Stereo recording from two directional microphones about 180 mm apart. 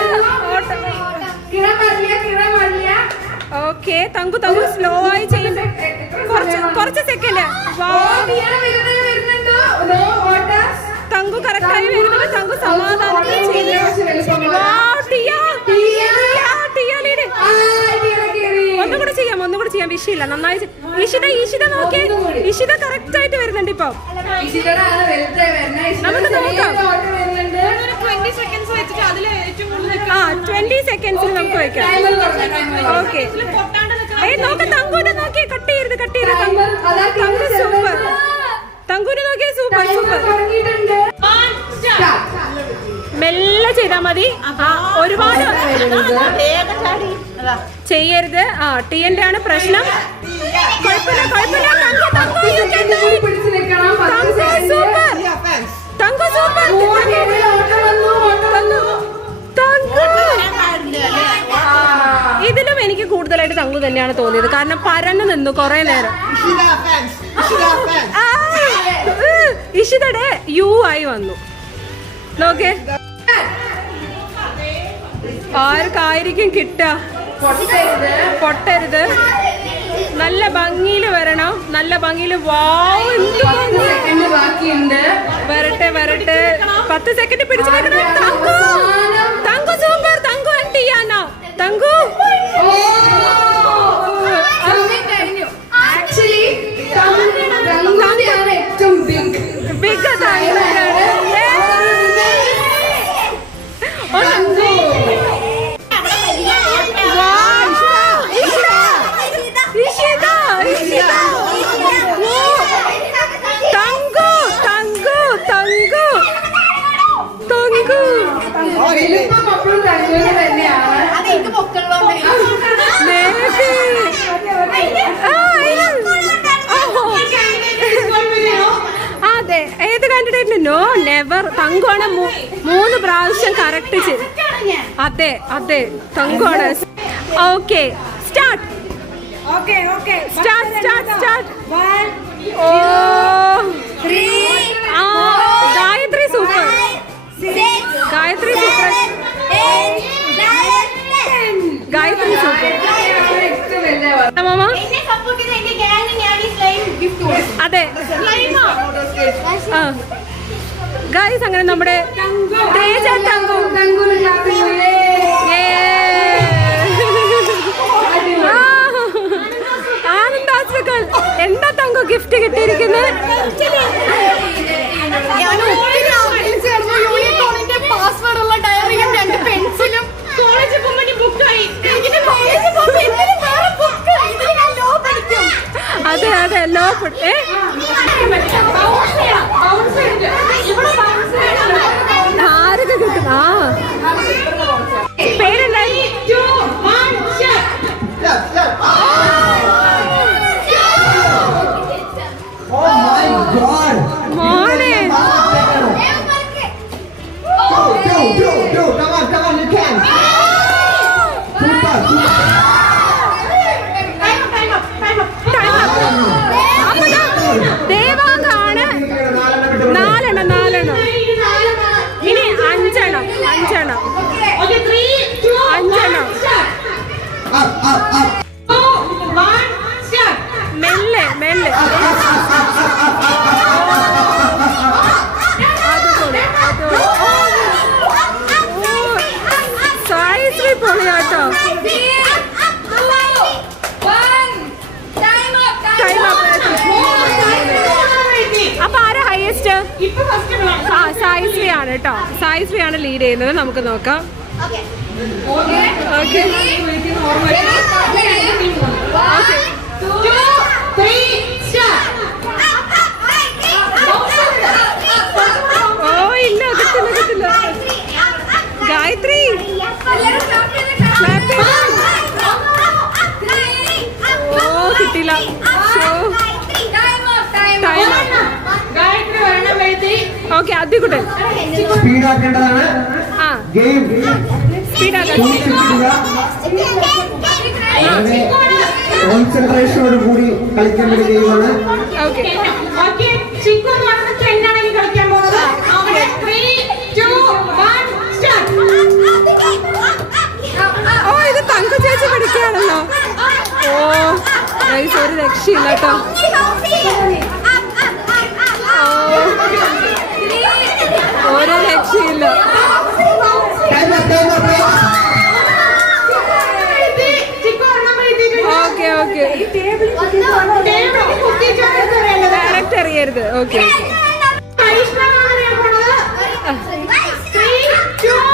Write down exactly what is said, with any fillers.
Okay Thanku Thanku slow ആയി ചെയ്യുമ്പോ കുറച്ച് കുറച്ച് സെക്കൻഡ്. തങ്കു കറക്റ്റായി വരുന്നത്. തങ്കു സമാധാനത്തിൽ ഒന്നുകൂടെ ചെയ്യാം ഒന്നുകൂടെ ചെയ്യാം. വിഷയില്ല നന്നായി. ഇഷിത ഇഷിത നോക്കി. ഇഷിത കറക്റ്റ് ആയിട്ട് വരുന്നുണ്ട് ഇപ്പൊ. നമുക്ക് നോക്കാം. ആ ട്വന്റി സെക്കൻഡ്സിൽ നമുക്ക് വെക്കാം. ഓക്കെ ഏ നോക്ക തങ്കൂനെ നോക്കി. കട്ട് ചെയ്യരുത് കട്ട് ചെയ്യരുത്. തങ്കു സൂപ്പർ. തങ്കൂനെ നോക്കി. Super super. മെല്ലെ ചെയ്താ മതി. ഒരുപാട് ചെയ്യരുത്. ആ ടീന്റെ ആണ് പ്രശ്നം. കുഴപ്പമില്ല കുഴപ്പമില്ല. Thanku Thanku you can do it. Thanku super. Thanku super. ഇതിലും എനിക്ക് കൂടുതലായിട്ട് തങ്കു തന്നെയാണ് തോന്നിയത്. കാരണം പരന്നു നിന്നു കൊറേ നേരം. ഇഷിതയുടെ യു ആയി വന്നു. നോക്കേ ആർക്കായിരിക്കും കിട്ടുക. പൊട്ടരുത്. നല്ല ഭംഗിയില് വരണം. നല്ല ഭംഗിയില്. വാവ് വരട്ടെ വരട്ടെ. പത്ത് സെക്കൻഡ് പിടിച്ചു വെക്കണം. Thanku Thanku super. Thanku and Tiana. Thanku അതെ ഏത് കാൻഡിഡേറ്റിന് നോ നെവർ. തങ്കുവാണ് മൂന്ന് പ്രാവശ്യം കറക്റ്റ് ചെയ്ത്. അതെ അതെ തങ്കുവാണ്. Okay start. Okay okay start start start. ഓ ആ Gayathri super. Gayathri super. Gayathri super. Mama അതെ ഗായ്സ് അങ്ങനെ നമ്മുടെ തേജ തങ്കു ആനന്ദാസുകൾ എന്താ തങ്ക ഗിഫ്റ്റ് കിട്ടിയിരിക്കുന്നത്? ഞാൻ ഒത്തിരി ആഗ്രഹിച്ചായിരുന്നു യൂണിക്കോണിന്റെ പാസ്വേഡ് ഉള്ള ഡയറിയും രണ്ട് പെൻസിലും. കോളേജിൽ പോകുമ്പോൾ ബുക്കായി അതെ അതെ ലോ ഏ ആരൊക്കെ കിട്ടും? ആ പേരെന്തായി? മോനെ ദേവാങ്കാണ് നാലെണ്ണം നാലെണ്ണം ഇനി അഞ്ചെണ്ണം അഞ്ചെണ്ണം അഞ്ചെണ്ണം മെല്ലെ മെല്ലെ സായിശ്രീ പൊളിയാട്ടോ. അപ്പൊ ആരാ ഹൈയസ്റ്റ്? സായിശ്രീ ആണ് കേട്ടോ. സായിശ്രീ ആണ് ലീഡ് ചെയ്യുന്നത്. നമുക്ക് നോക്കാം. ഓക്കെ ഓ ഇല്ല കിട്ടില്ല കിട്ടില്ല. ഗായത്രി ഓ കിട്ടില്ല. ഓക്കെ അതികൂട്ടെ സ്പീഡാക്കേണ്ടതാണ്. ആ കോൺസെൻട്രേഷനോട് കൂടി കളിക്കാൻ വേണ്ടി ഗെയിമാണ്. ഓ ഇത് തങ്കു ചേച്ചി പഠിക്കുകയാണല്ലോ. ഓ ഒരു രക്ഷയില്ല കേട്ടോ. ഓരോ രക്ഷയില്ല. ഓക്കെ ഓക്കെ ഡയറക്റ്റ് അറിയരുത്. ഓക്കെ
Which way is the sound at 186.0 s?
10° left (ahead or behind).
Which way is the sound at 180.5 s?
60° right (ahead or behind).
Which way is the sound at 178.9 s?
10° left (ahead or behind).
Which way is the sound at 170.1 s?
5° left (ahead or behind).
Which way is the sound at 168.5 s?
5° left (ahead or behind).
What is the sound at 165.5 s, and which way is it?
Crowd, 5° left (ahead or behind).